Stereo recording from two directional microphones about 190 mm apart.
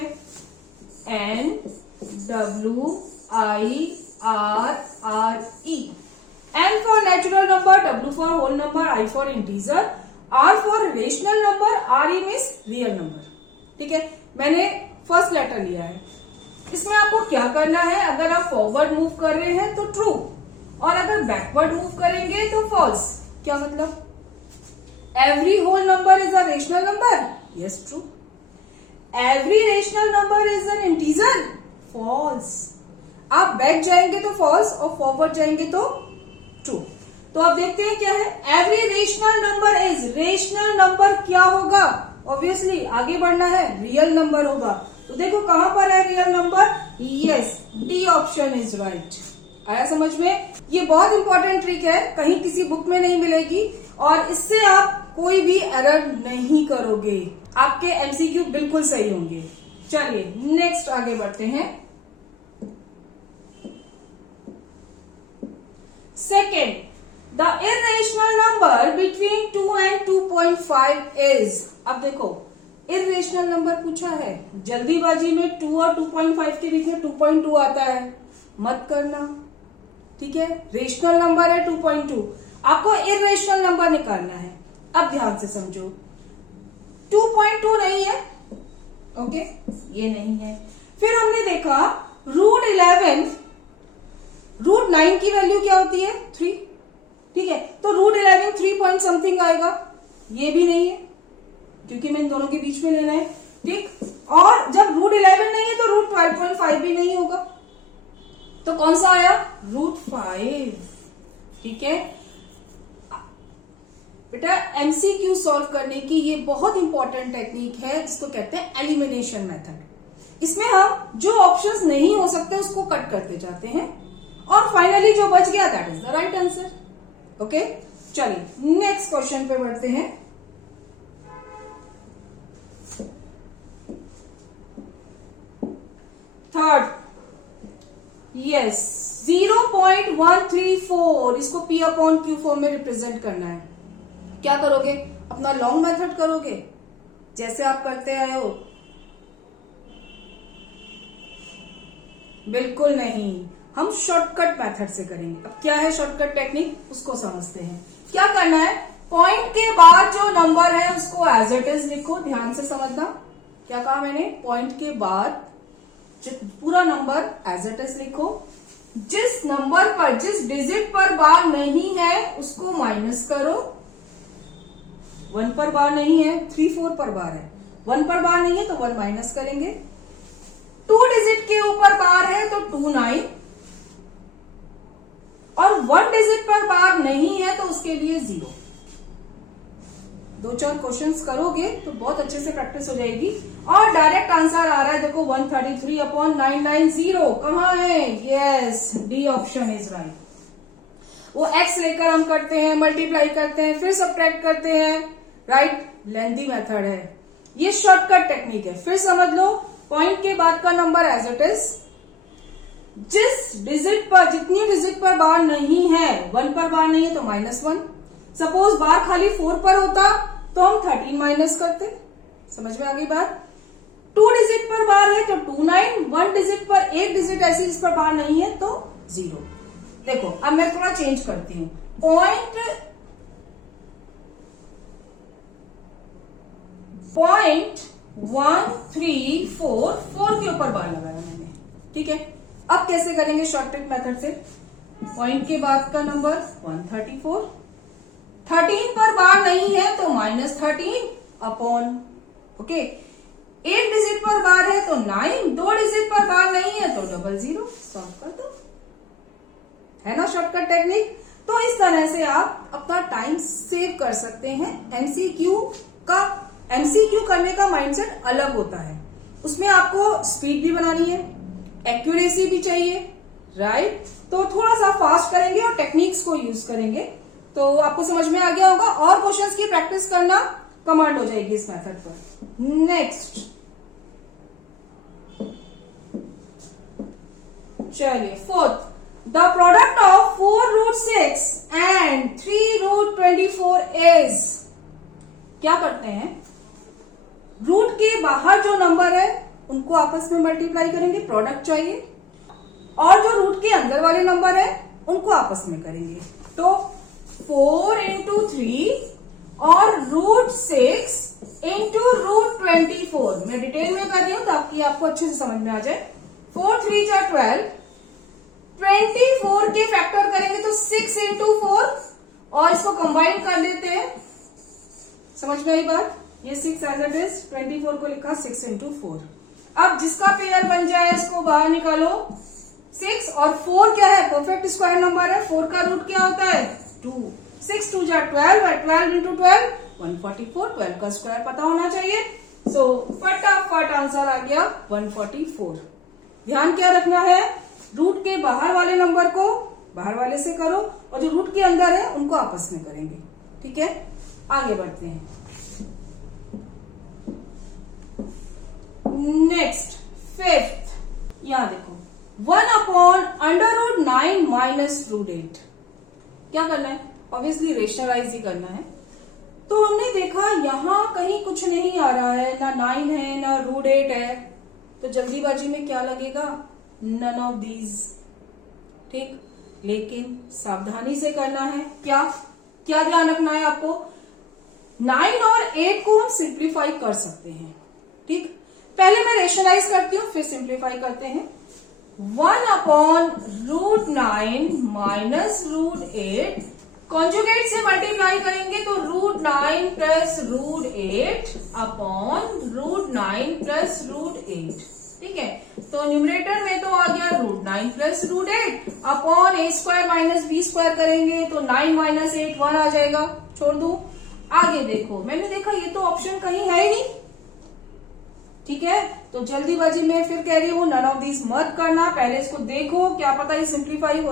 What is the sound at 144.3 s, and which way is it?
A woman's voice, 25° right (ahead or behind).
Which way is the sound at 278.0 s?
30° right (ahead or behind).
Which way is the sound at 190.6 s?
15° right (ahead or behind).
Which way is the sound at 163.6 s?
15° right (ahead or behind).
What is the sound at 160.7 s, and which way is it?
A woman's voice, 10° right (ahead or behind).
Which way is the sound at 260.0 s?
15° right (ahead or behind).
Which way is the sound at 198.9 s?
15° right (ahead or behind).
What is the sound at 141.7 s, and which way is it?
A woman's voice, 20° right (ahead or behind).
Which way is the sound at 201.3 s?
15° right (ahead or behind).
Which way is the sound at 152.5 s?
15° right (ahead or behind).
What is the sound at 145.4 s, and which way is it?
A woman's voice, 15° right (ahead or behind).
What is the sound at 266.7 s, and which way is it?
A woman's voice, 15° right (ahead or behind).